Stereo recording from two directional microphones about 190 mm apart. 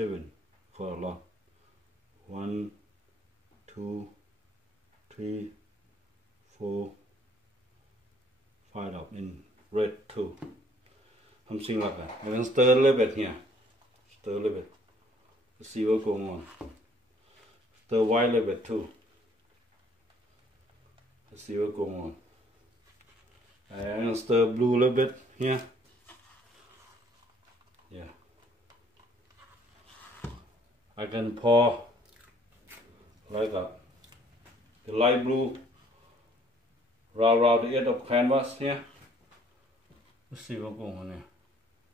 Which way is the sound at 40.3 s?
5° right (ahead or behind).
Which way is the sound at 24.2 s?
40° right (ahead or behind).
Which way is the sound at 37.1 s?
30° right (ahead or behind).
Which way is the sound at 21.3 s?
35° right (ahead or behind).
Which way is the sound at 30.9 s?
25° right (ahead or behind).